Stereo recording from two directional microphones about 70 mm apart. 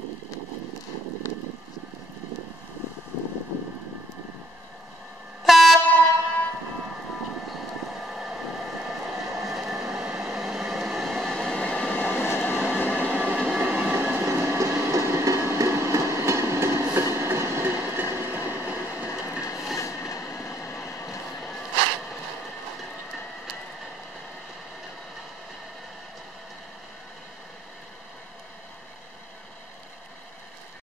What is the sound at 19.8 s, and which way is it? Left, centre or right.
Train, left.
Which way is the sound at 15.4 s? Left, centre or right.
Right.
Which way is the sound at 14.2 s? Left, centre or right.
Right.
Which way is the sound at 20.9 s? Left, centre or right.
Left.